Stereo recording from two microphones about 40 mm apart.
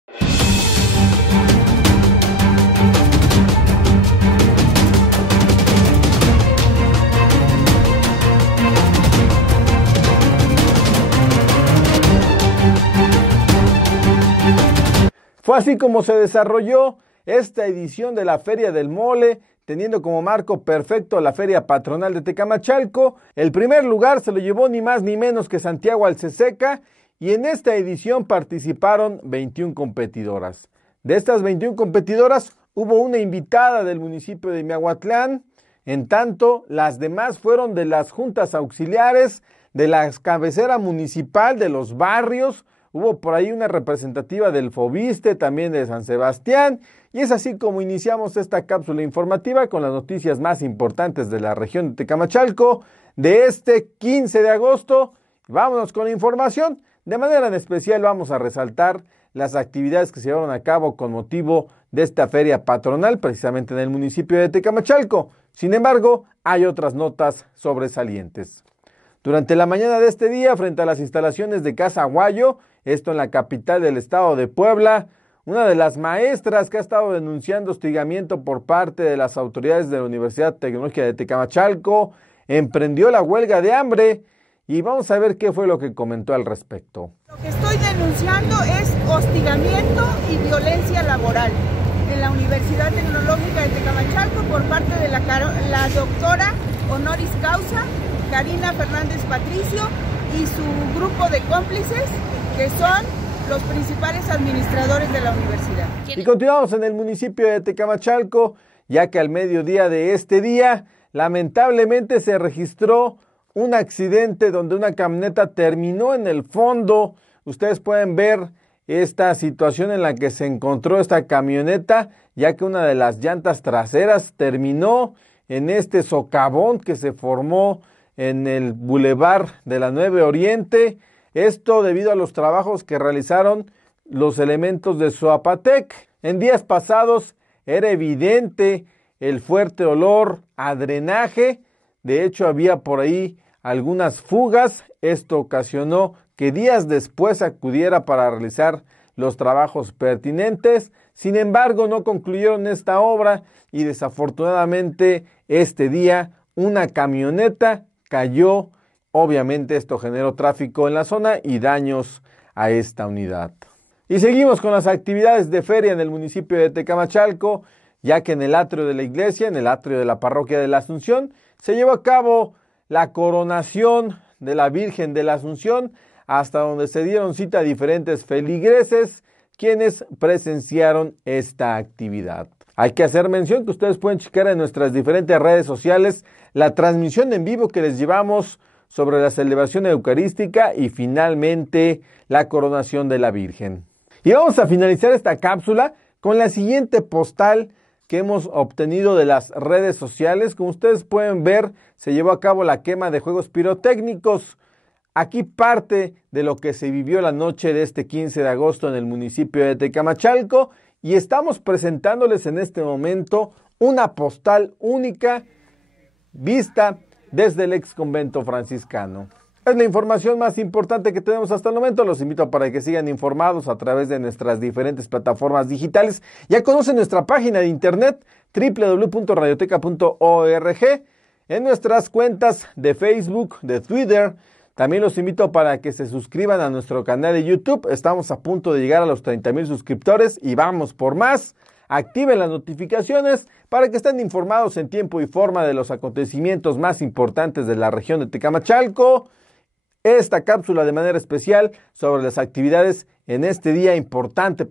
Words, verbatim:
Fue así como se desarrolló esta edición de la Feria del Mole, teniendo como marco perfecto la Feria Patronal de Tecamachalco. El primer lugar se lo llevó ni más ni menos que Santiago Alceseca, y en esta edición participaron veintiuna competidoras. De estas veintiuna competidoras hubo una invitada del municipio de Miahuatlán, en tanto las demás fueron de las juntas auxiliares, de la cabecera municipal, de los barrios. Hubo por ahí una representativa del Fobiste, también de San Sebastián, y es así como iniciamos esta cápsula informativa con las noticias más importantes de la región de Tecamachalco de este quince de agosto. Vámonos con la información. De manera en especial vamos a resaltar las actividades que se llevaron a cabo con motivo de esta feria patronal, precisamente en el municipio de Tecamachalco. Sin embargo, hay otras notas sobresalientes. Durante la mañana de este día, frente a las instalaciones de Casa Aguayo, esto en la capital del estado de Puebla, una de las maestras que ha estado denunciando hostigamiento por parte de las autoridades de la Universidad Tecnológica de Tecamachalco, emprendió la huelga de hambre, y vamos a ver qué fue lo que comentó al respecto. Lo que estoy denunciando es hostigamiento y violencia laboral en la Universidad Tecnológica de Tecamachalco por parte de la, la doctora honoris causa Karina Fernández Patricio y su grupo de cómplices, que son los principales administradores de la universidad. Y continuamos en el municipio de Tecamachalco, ya que al mediodía de este día, lamentablemente se registró un accidente donde una camioneta terminó en el fondo. Ustedes pueden ver esta situación en la que se encontró esta camioneta, ya que una de las llantas traseras terminó en este socavón que se formó en el bulevar de la nueve Oriente. Esto debido a los trabajos que realizaron los elementos de Zoapatec. En días pasados era evidente el fuerte olor a drenaje. De hecho, había por ahí algunas fugas. Esto ocasionó que días después acudiera para realizar los trabajos pertinentes. Sin embargo, no concluyeron esta obra y desafortunadamente este día una camioneta cayó. Obviamente esto generó tráfico en la zona y daños a esta unidad. Y seguimos con las actividades de feria en el municipio de Tecamachalco, ya que en el atrio de la iglesia, en el atrio de la parroquia de la Asunción, se llevó a cabo la coronación de la Virgen de la Asunción, hasta donde se dieron cita a diferentes feligreses, quienes presenciaron esta actividad. Hay que hacer mención que ustedes pueden checar en nuestras diferentes redes sociales la transmisión en vivo que les llevamos sobre la celebración eucarística y finalmente la coronación de la Virgen. Y vamos a finalizar esta cápsula con la siguiente postal que hemos obtenido de las redes sociales. Como ustedes pueden ver, se llevó a cabo la quema de juegos pirotécnicos. Aquí parte de lo que se vivió la noche de este quince de agosto en el municipio de Tecamachalco, y estamos presentándoles en este momento una postal única vista desde el ex convento franciscano. Es la información más importante que tenemos hasta el momento. Los invito para que sigan informados a través de nuestras diferentes plataformas digitales. Ya conocen nuestra página de internet doble u doble u doble u punto radioteca punto org, en nuestras cuentas de Facebook, de Twitter. También los invito para que se suscriban a nuestro canal de YouTube. Estamos a punto de llegar a los treinta mil suscriptores y vamos por más. Activen las notificaciones para que estén informados en tiempo y forma de los acontecimientos más importantes de la región de Tecamachalco. Esta cápsula de manera especial sobre las actividades en este día importante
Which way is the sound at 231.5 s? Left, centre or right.
Left.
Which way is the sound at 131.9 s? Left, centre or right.
Centre.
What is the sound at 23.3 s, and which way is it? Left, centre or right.
A man's voice, left.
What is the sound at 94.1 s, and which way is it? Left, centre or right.
Speech, left.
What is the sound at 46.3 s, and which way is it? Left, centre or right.
Speech, left.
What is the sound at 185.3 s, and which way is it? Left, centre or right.
Speech, left.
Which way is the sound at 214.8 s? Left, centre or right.
Left.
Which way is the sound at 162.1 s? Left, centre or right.
Left.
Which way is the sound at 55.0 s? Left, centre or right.
Left.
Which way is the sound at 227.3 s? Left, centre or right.
Left.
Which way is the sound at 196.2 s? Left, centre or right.
Left.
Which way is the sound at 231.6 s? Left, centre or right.
Left.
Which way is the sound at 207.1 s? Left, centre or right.
Left.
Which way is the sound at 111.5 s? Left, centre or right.
Left.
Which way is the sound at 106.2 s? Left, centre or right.
Left.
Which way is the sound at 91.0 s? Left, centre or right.
Left.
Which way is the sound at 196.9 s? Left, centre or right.
Centre.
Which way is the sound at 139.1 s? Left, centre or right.
Left.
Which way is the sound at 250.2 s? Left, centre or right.
Left.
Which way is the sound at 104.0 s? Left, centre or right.
Centre.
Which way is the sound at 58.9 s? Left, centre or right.
Left.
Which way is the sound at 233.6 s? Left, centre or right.
Left.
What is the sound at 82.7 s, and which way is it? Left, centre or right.
A man's voice, left.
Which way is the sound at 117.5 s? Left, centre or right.
Left.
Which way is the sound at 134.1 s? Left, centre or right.
Left.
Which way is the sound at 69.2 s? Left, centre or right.
Centre.